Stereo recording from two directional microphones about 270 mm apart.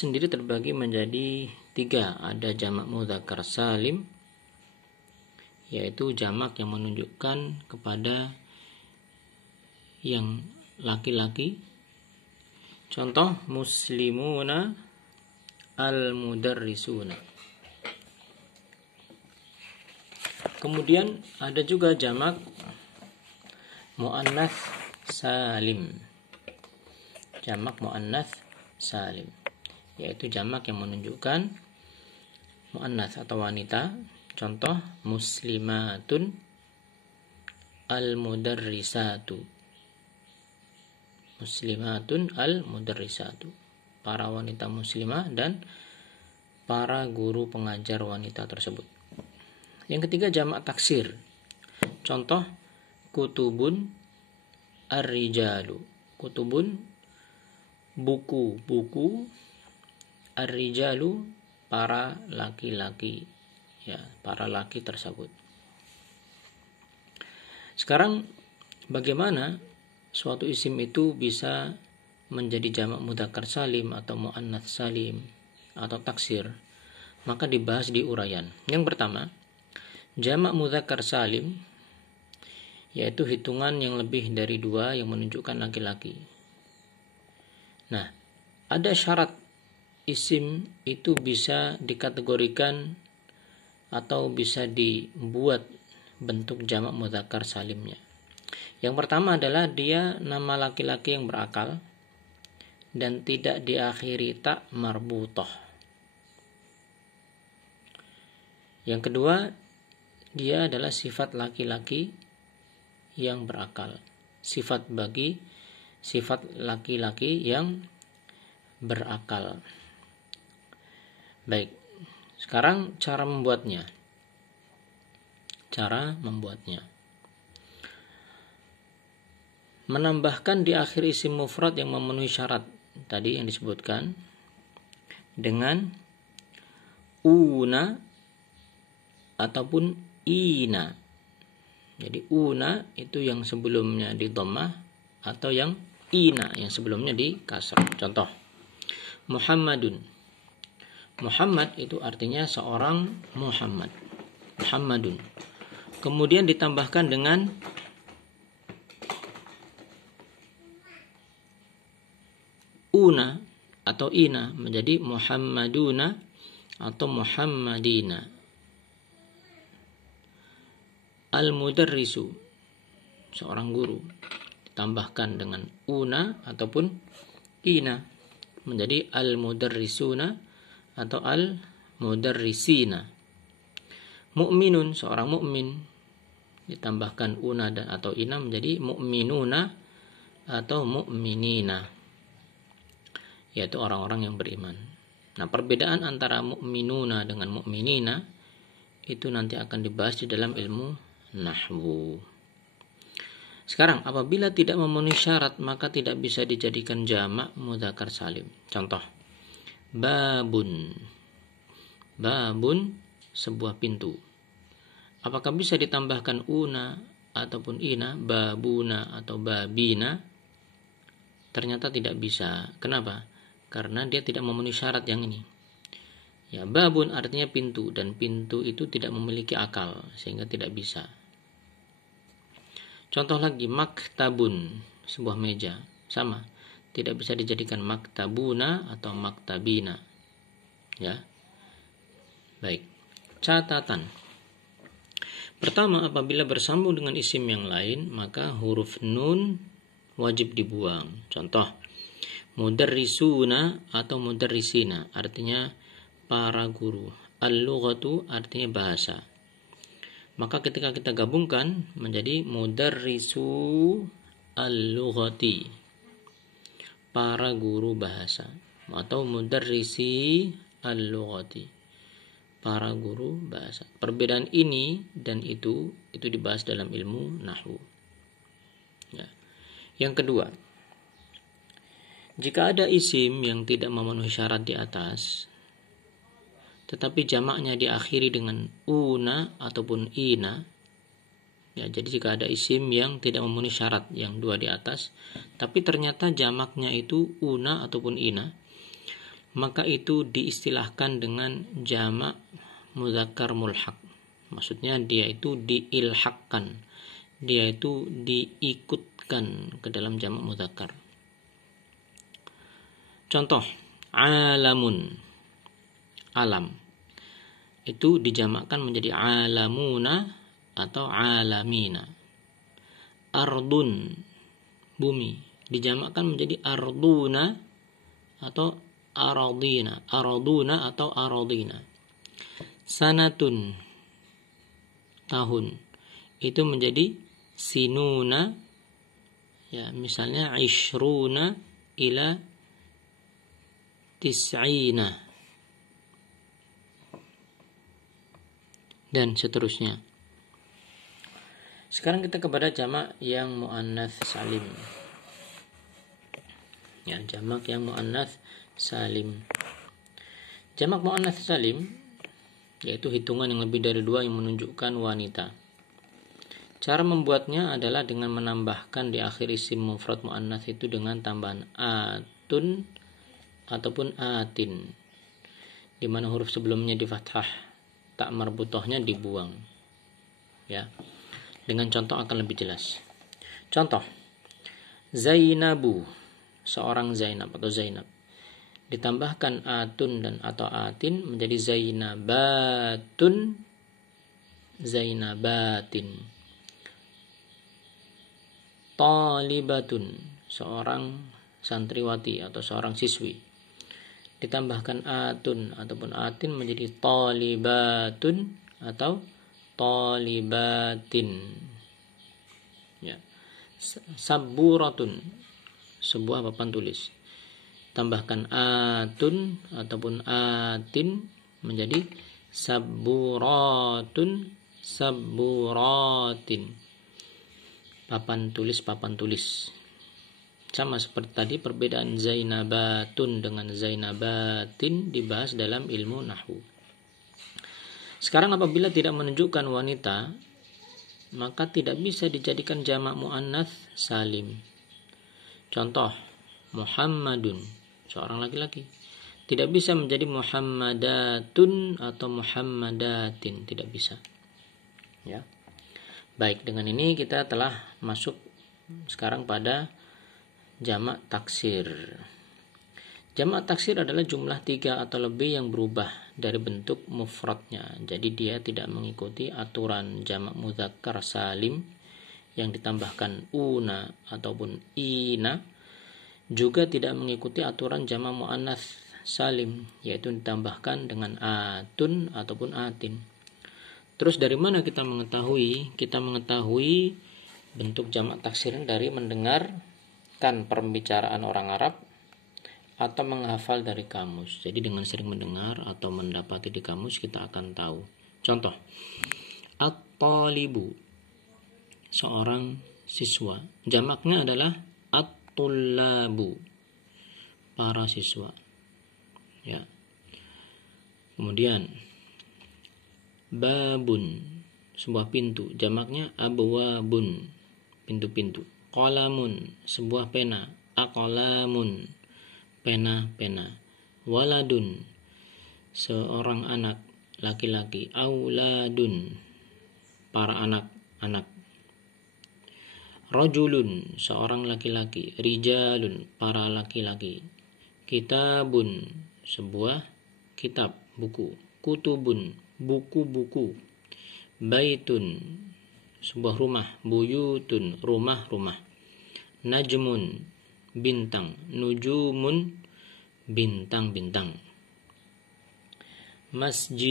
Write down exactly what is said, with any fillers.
sendiri terbagi menjadi tiga. Ada jamak mudzakkar salim, yaitu jamak yang menunjukkan kepada yang laki-laki. Contoh muslimuna al-mudarrisuna. Kemudian ada juga jamak muannats salim. Jamak muannats salim, yaitu jamak yang menunjukkan muannats atau wanita. Contoh muslimatun al-mudarrisatu. Muslimatun al-mudarrisatu, para wanita muslimah dan para guru pengajar wanita tersebut. Yang ketiga jamak taksir. Contoh kutubun ar-rijalu. Kutubun buku-buku, ar-rijalu para laki-laki, ya, para laki tersebut. Sekarang bagaimana suatu isim itu bisa menjadi jamak mudzakkar salim atau muannats salim atau taksir? Maka dibahas di uraian. Yang pertama, jamak mudzakkar salim yaitu hitungan yang lebih dari dua yang menunjukkan laki-laki. Nah, ada syarat isim itu bisa dikategorikan atau bisa dibuat bentuk jamak mudzakkar salimnya. Yang pertama adalah dia nama laki-laki yang berakal dan tidak diakhiri ta marbutah. Yang kedua, dia adalah sifat laki-laki yang berakal. Sifat bagi sifat laki-laki yang berakal. Baik, sekarang cara membuatnya. Cara membuatnya. Menambahkan di akhir isim mufrad yang memenuhi syarat tadi yang disebutkan dengan una ataupun ina. Jadi una itu yang sebelumnya di dhammah atau yang ina yang sebelumnya di kasrah. Contoh Muhammadun. Muhammad itu artinya seorang Muhammad. Muhammadun. Kemudian ditambahkan dengan una atau ina menjadi Muhammaduna atau Muhammadina. Al-mudarrisu, seorang guru, ditambahkan dengan una ataupun ina menjadi al-mudarrisuna atau al-mudarrisina. Mu'minun, seorang mukmin, ditambahkan una dan atau ina menjadi mu'minuna atau mu'minina, yaitu orang-orang yang beriman. Nah, perbedaan antara mu'minuna dengan mu'minina itu nanti akan dibahas di dalam ilmu nahwu. Sekarang, apabila tidak memenuhi syarat maka tidak bisa dijadikan jamak mudzakkar salim. Contoh, babun. Babun, sebuah pintu. Apakah bisa ditambahkan una ataupun ina, babuna atau babina? Ternyata tidak bisa. Kenapa? Karena dia tidak memenuhi syarat yang ini. Ya, babun artinya pintu dan pintu itu tidak memiliki akal sehingga tidak bisa. Contoh lagi, maktabun, sebuah meja, sama, tidak bisa dijadikan maktabuna atau maktabina. Ya. Baik. Catatan. Pertama, apabila bersambung dengan isim yang lain, maka huruf nun wajib dibuang. Contoh, mudarrisuna atau mudarrisina, artinya para guru. Al-lughatu artinya bahasa. Maka ketika kita gabungkan menjadi mudarrisu al-lughati, para guru bahasa, atau mudarrisi al-lughati, para guru bahasa. Perbedaan ini dan itu itu dibahas dalam ilmu nahwu. Ya. Yang kedua, jika ada isim yang tidak memenuhi syarat di atas, tetapi jamaknya diakhiri dengan una ataupun ina, Ya, jadi jika ada isim yang tidak memenuhi syarat yang dua di atas, tapi ternyata jamaknya itu una ataupun ina, maka itu diistilahkan dengan jamak mudzakkar mulhaq. Maksudnya dia itu diilhaqkan, dia itu diikutkan ke dalam jamak mudzakkar. Contoh, alamun, alam, itu dijamakkan menjadi alamuna atau alamina. Ardun, bumi, dijamakkan menjadi arduna atau aradina, araduna atau aradina. Sanatun, tahun, itu menjadi sinuna, ya, misalnya ishruna ila tis'ina, dan seterusnya. Sekarang kita kepada jamak yang muannats salim. Ya, jamak yang muannats salim. Jamak muannats salim yaitu hitungan yang lebih dari dua yang menunjukkan wanita. Cara membuatnya adalah dengan menambahkan di akhir isim mufrad muannats itu dengan tambahan atun ataupun atin, di mana huruf sebelumnya di fathah, tak marbutohnya dibuang. Ya. Dengan contoh akan lebih jelas. Contoh, Zainabu, seorang Zainab atau Zainab, ditambahkan atun dan atau atin menjadi Zainabatun, Zainabatin. Talibatun, seorang santriwati atau seorang siswi, ditambahkan atun ataupun atin menjadi talibatun atau talibatin. Ya. Saburatun, sebuah papan tulis, tambahkan atun ataupun atin menjadi saburatun, saburatin. Papan tulis, papan tulis. Sama seperti tadi, perbedaan Zainabatun dengan Zainabatin dibahas dalam ilmu nahwu. Sekarang apabila tidak menunjukkan wanita, maka tidak bisa dijadikan jamak muannats salim. Contoh, Muhammadun, seorang laki-laki, tidak bisa menjadi Muhammadatun atau Muhammadatin, tidak bisa. Ya. Baik, dengan ini kita telah masuk sekarang pada jamak taksir. Jamak taksir adalah jumlah tiga atau lebih yang berubah dari bentuk mufradnya. Jadi dia tidak mengikuti aturan jamak mudzakkar salim yang ditambahkan una ataupun ina. Juga tidak mengikuti aturan jamak muannats salim, yaitu ditambahkan dengan atun ataupun atin. Terus dari mana kita mengetahui? Kita mengetahui bentuk jamak taksir dari mendengarkan perbicaraan orang Arab atau menghafal dari kamus. Jadi dengan sering mendengar atau mendapati di kamus kita akan tahu. Contoh, at-talibu, seorang siswa. Jamaknya adalah at-tullabu, para siswa. Ya. Kemudian babun, sebuah pintu. Jamaknya abwabun, pintu-pintu. Qalamun, sebuah pena. Aqlamun, pena-pena. Waladun, seorang anak laki-laki. Auladun, para anak-anak. Rajulun, seorang laki-laki. Rijalun, para laki-laki. Kitabun, sebuah kitab, buku. Kutubun, buku-buku. Baitun, sebuah rumah. Buyutun, rumah-rumah. Najmun, bintang. Nujumun, bintang-bintang. Masjid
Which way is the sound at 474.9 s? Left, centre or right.
Centre.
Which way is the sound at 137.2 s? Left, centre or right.
Centre.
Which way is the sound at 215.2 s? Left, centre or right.
Centre.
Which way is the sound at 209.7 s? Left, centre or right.
Centre.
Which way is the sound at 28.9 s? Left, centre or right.
Centre.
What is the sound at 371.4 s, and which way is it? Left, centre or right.
Speech, centre.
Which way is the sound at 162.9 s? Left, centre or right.
Centre.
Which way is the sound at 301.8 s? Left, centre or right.
Right.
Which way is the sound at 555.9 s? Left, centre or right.
Right.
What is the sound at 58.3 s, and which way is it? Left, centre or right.
Speech, centre.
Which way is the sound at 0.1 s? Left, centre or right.
Centre.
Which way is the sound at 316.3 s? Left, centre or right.
Centre.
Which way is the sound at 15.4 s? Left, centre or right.
Centre.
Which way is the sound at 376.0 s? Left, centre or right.
Centre.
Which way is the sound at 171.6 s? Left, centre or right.
Centre.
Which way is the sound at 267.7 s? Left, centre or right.
Centre.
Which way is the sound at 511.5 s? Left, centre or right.
Right.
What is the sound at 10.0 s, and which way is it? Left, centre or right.
Speech, right.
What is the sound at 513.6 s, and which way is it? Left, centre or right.
Speech, right.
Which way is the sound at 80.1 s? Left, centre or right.
Centre.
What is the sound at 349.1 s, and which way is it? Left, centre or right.
Speech, centre.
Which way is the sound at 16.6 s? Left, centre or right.
Centre.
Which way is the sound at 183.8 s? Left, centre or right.
Centre.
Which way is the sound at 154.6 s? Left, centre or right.
Centre.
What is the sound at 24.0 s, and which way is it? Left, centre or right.
Speech, centre.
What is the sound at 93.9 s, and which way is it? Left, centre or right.
Speech, centre.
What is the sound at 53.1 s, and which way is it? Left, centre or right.
Speech, centre.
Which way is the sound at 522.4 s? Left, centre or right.
Right.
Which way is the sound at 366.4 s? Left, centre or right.
Centre.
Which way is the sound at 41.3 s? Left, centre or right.
Centre.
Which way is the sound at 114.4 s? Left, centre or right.
Centre.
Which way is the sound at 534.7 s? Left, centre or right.
Right.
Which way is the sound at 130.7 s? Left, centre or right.
Centre.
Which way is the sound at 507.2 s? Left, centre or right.
Right.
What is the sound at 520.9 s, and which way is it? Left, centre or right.
Speech, right.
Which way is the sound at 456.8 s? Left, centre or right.
Centre.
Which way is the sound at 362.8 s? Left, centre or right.
Centre.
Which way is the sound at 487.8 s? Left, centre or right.
Right.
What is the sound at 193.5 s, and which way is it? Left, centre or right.
Speech, centre.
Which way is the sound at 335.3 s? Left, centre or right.
Right.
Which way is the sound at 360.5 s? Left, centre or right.
Centre.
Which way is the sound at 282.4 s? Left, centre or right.
Centre.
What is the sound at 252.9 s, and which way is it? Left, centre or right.
Speech, right.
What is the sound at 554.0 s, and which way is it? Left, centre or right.
Speech, right.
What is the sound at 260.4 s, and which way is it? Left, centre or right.
Speech, right.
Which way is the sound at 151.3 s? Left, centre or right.
Centre.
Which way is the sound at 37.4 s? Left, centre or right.
Centre.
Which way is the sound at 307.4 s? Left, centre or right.
Right.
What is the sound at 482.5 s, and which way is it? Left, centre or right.
Speech, centre.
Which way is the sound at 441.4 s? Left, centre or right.
Centre.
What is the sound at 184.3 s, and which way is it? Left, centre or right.
Speech, centre.